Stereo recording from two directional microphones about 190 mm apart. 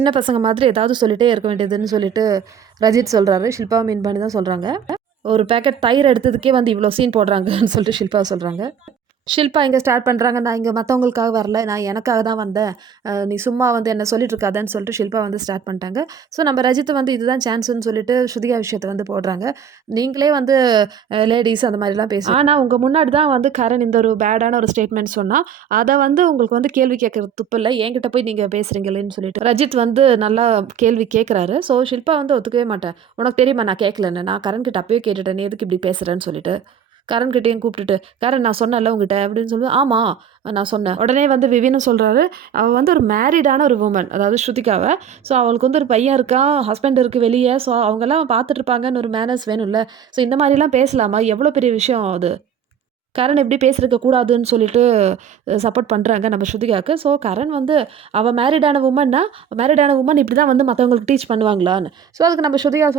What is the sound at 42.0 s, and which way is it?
A woman's voice, 50° right (ahead or behind).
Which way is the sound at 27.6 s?
30° right (ahead or behind).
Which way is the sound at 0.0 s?
25° right (ahead or behind).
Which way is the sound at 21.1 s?
25° right (ahead or behind).